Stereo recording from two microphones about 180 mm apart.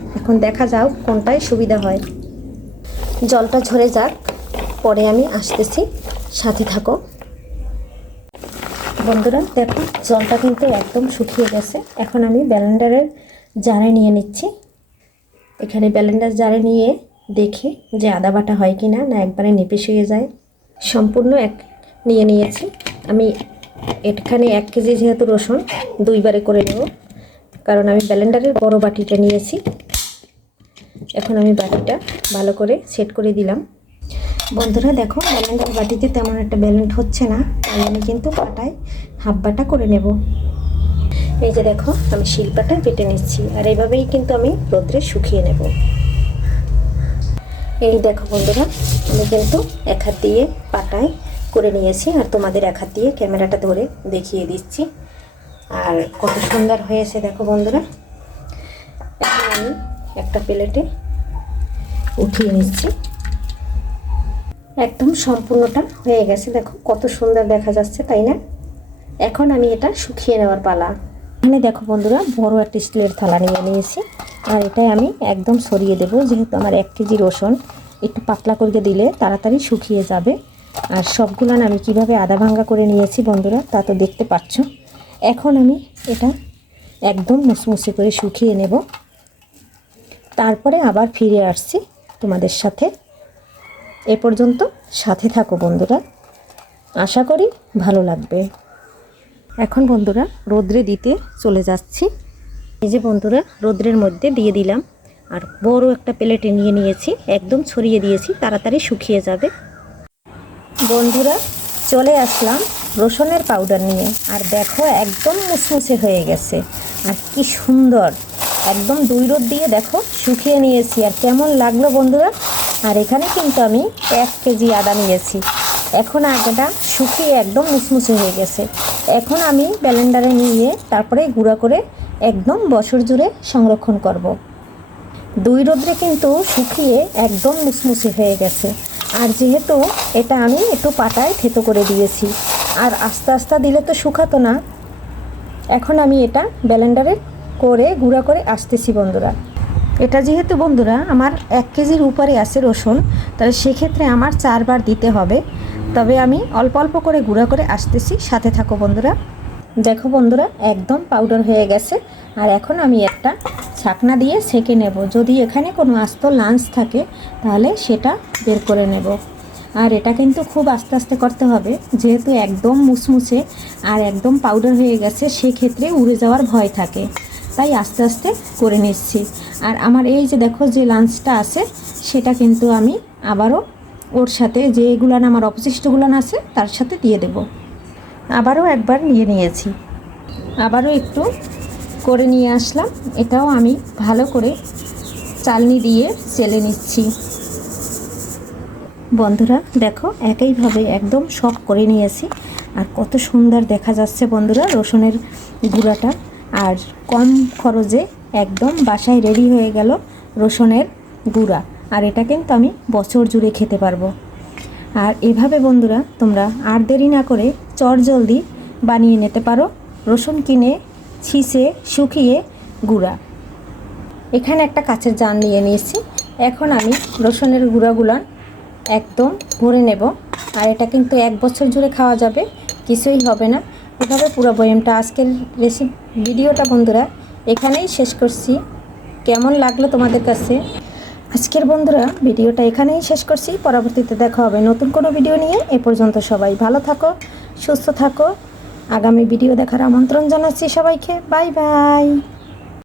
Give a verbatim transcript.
এখন দেখা যাক কোনটায় সুবিধা হয়। জলটা ঝরে যাক, পরে আমি আসতেছি, সাথে থাকো। বন্ধুরা দেখো জলটা কিন্তু একদম শুকিয়ে গেছে। এখন আমি ব্লেন্ডারের জারে নিয়ে নিচ্ছি। এখানে ব্লেন্ডার জারে নিয়ে দেখি যে আদা বাটা হয় কি না, না একবারে নিপেশ হয়ে যায়। সম্পূর্ণ এক নিয়ে নিয়েছি আমি। এখানে এক কেজি যেহেতু রসুন দুইবারে করে নেব, কারণ আমি ব্লেন্ডারের বড় বাটিটা নিয়েছি। এখন আমি বাটিটা ভালো করে সেট করে দিলাম। বন্ধুরা দেখো ব্লেন্ডার বাটিতে তেমন একটা ব্যালেন্ড হচ্ছে না, তাই আমি কিন্তু পাটায় হাফ বাটা করে নেব। এই যে দেখো আমি শিলপাটায় বেটে নিচ্ছি, আর এইভাবেই কিন্তু আমি রোদ্রে শুকিয়ে নেব। এই দেখো বন্ধুরা আমি কিন্তু এক হাত দিয়ে পাটায় করে নিয়েছি, আর তোমাদের এক হাত দিয়ে ক্যামেরাটা ধরে দেখিয়ে দিচ্ছি। আর কত সুন্দর হয়েছে দেখো বন্ধুরা। এখন আমি একটা প্লেটে উঠিয়ে নিচ্ছি। একদম সম্পূর্ণটা হয়ে গেছে, দেখো কত সুন্দর দেখা যাচ্ছে, তাই না? এখন আমি এটা শুকিয়ে নেওয়ার পালা। এখানে দেখো বন্ধুরা বড় একটা স্টিলের থালা নিয়ে নিয়েছি, আর এটাই আমি একদম সরিয়ে দেব, যেহেতু আমার এক কেজি রসুন একটু পাতলা করে দিলে তাড়াতাড়ি শুকিয়ে যাবে। আর সবগুলো আমি কিভাবে আদা ভাঙ্গা করে নিয়েছি বন্ধুরা তা তো দেখতে পাচ্ছ। এখন আমি এটা একদম মুসমুসে করে শুকিয়ে নেব, তারপরে আবার ফিরে আসছি তোমাদের সাথে। এ পর্যন্ত সাথে থাকো বন্ধুরা, আশা করি ভালো লাগবে। এখন বন্ধুরা রোদ্রে দিতে চলে যাচ্ছি। এই যে বন্ধুরা রোদ্রের মধ্যে দিয়ে দিলাম, আর বড় একটা প্লেটে নিয়ে নিয়েছি, একদম ছড়িয়ে দিয়েছি, তাড়াতাড়ি শুকিয়ে যাবে। বন্ধুরা চলে আসলাম রসুনের পাউডার নিয়ে, আর দেখো একদম মুসমুসে হয়ে গেছে, আর কি সুন্দর একদম দুই রোদ দিয়ে দেখো শুকিয়ে নিয়েছি। আর কেমন লাগলো বন্ধুরা? আর এখানে কিন্তু আমি এক কেজি আদা নিয়েছি। এখন আদাটা শুকিয়ে একদম মুসমুসে হয়ে গেছে। এখন আমি ব্লেন্ডারে নিয়ে তারপরে গুঁড়া করে একদম বছর জুড়ে সংরক্ষণ করব। দুই রোদ্রে কিন্তু শুকিয়ে একদম মুসমুসে হয়ে গেছে। আর যেহেতু এটা আমি একটু পাটায় থেতো করে দিয়েছি, আর আস্তে আস্তে দিলে তো শুকাতো না। এখন আমি এটা ব্লেন্ডারে করে গুঁড়া করে আসতেছি বন্ধুরা। এটা যেহেতু বন্ধুরা আমার এক কেজির উপরে আছে রসুন, তাহলে সেক্ষেত্রে আমার চারবার দিতে হবে। তবে আমি অল্প অল্প করে গুঁড়া করে আসতেছি, সাথে থাকো বন্ধুরা। দেখো বন্ধুরা একদম পাউডার হয়ে গেছে। আর এখন আমি একটা ছাকনা দিয়ে সেঁকে নেব। যদি এখানে কোনো আস্ত লাঞ্চ থাকে তাহলে সেটা বের করে নেব। আর এটা কিন্তু খুব আস্তে আস্তে করতে হবে, যেহেতু একদম মুসমুসে আর একদম পাউডার হয়ে গেছে, সেক্ষেত্রে উড়ে যাওয়ার ভয় থাকে, তাই আস্তে আস্তে করে নিচ্ছি। আর আমার এই যে দেখো যে লাঞ্চটা আছে সেটা কিন্তু আমি আবারও ওর সাথে যেগুলান আমার অবশিষ্টগুলান আছে তার সাথে দিয়ে দেব। আবারও একবার নিয়ে নিয়েছি, আবারও একটু করে নিয়ে আসলাম। এটাও আমি ভালো করে চালনি দিয়ে চেলে নিচ্ছি। বন্ধুরা দেখো একইভাবে একদম সব করে নিয়েছি। আর কত সুন্দর দেখা যাচ্ছে বন্ধুরা রসুনের গুঁড়াটা। আর কম খরচে একদম বাসায় রেডি হয়ে গেল রসুনের গুঁড়া। আর এটা কিন্তু আমি বছর জুড়ে খেতে পারবো। আর এভাবে বন্ধুরা তোমরা আর দেরি না করে চটজলদি বানিয়ে নিতে পারো রসুন কিনে ছিঁচে শুকিয়ে গুঁড়া। এখানে একটা কাঁচের জার নিয়ে নিয়েছি। এখন আমি রসুনের গুঁড়াগুলো একদম ভরে নেব। আর এটা কিন্তু এক বছর জুড়ে খাওয়া যাবে, কিছুই হবে না। এভাবে পুরো বয়ামটা আজকের রেসিপি ভিডিওটা বন্ধুরা এখানেই শেষ করছি। কেমন লাগলো তোমাদের কাছে আজকের বন্ধুরা ভিডিওটা এখানেই শেষ করছি। পরবর্তীতে দেখা হবে নতুন কোনো ভিডিও নিয়ে। এ পর্যন্ত সবাই ভালো থাকো, সুস্থ থাকো। আগামী ভিডিও দেখার আমন্ত্রণ জানাচ্ছি সবাইকে। Bye bye.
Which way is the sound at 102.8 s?
5° right (ahead or behind).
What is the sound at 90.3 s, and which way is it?
Speech, 25° right (ahead or behind).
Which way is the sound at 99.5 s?
25° right (ahead or behind).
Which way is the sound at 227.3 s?
20° left (ahead or behind).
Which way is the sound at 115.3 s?
15° right (ahead or behind).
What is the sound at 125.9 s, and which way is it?
A woman's voice, 20° right (ahead or behind).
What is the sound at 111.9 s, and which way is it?
Speech, 15° right (ahead or behind).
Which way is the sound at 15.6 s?
30° right (ahead or behind).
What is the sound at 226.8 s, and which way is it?
A woman's voice, 10° left (ahead or behind).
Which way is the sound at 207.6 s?
20° left (ahead or behind).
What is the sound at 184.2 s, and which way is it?
A woman's voice, 20° right (ahead or behind).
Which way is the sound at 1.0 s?
20° right (ahead or behind).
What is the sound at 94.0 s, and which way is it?
Speech, 25° right (ahead or behind).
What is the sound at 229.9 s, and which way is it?
A woman's voice, 20° left (ahead or behind).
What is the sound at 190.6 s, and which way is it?
Speech, 25° left (ahead or behind).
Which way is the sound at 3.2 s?
20° right (ahead or behind).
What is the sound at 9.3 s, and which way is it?
A woman's voice, 20° right (ahead or behind).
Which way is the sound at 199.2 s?
15° left (ahead or behind).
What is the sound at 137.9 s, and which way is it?
Speech, 20° right (ahead or behind).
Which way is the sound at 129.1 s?
15° right (ahead or behind).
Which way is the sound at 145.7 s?
20° right (ahead or behind).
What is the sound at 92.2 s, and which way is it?
Speech, 25° right (ahead or behind).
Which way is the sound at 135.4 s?
20° right (ahead or behind).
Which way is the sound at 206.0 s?
15° left (ahead or behind).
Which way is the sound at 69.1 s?
20° right (ahead or behind).